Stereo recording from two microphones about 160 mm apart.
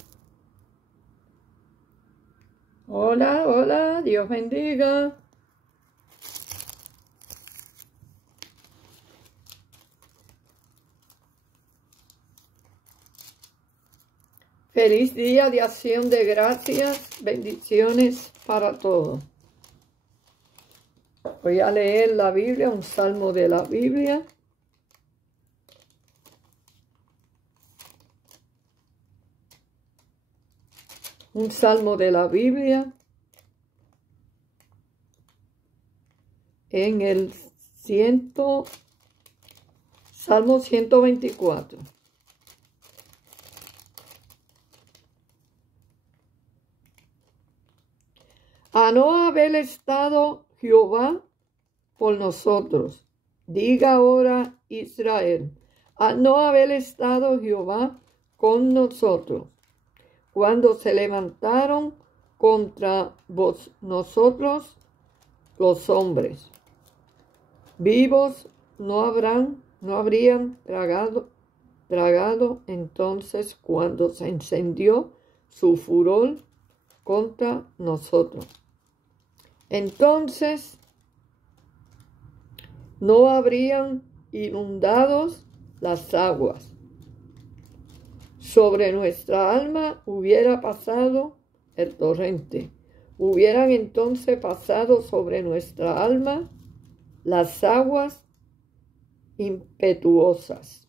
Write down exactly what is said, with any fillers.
Hola, hola, Dios bendiga. Feliz día de acción de gracias, bendiciones para todos. Voy a leer la Biblia, un salmo de la Biblia. Un salmo de la Biblia. En el ciento, Salmo ciento veinticuatro. A no haber estado Jehová por nosotros, diga ahora Israel, a no haber estado Jehová con nosotros, cuando se levantaron contra vos, nosotros los hombres, vivos no habrán, no habrían tragado, tragado entonces cuando se encendió su furor contra nosotros. Entonces no habrían inundado las aguas. Sobre nuestra alma hubiera pasado el torrente. Hubieran entonces pasado sobre nuestra alma las aguas impetuosas.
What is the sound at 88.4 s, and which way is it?
Speech, 60° left (ahead or behind).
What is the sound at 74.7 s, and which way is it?
Speech, 60° left (ahead or behind).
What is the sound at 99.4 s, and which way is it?
A woman's voice, 60° left (ahead or behind).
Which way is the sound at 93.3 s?
60° left (ahead or behind).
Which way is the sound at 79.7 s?
65° left (ahead or behind).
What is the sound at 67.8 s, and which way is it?
Speech, 65° left (ahead or behind).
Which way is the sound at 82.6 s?
60° left (ahead or behind).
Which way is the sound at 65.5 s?
60° left (ahead or behind).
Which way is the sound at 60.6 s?
65° left (ahead or behind).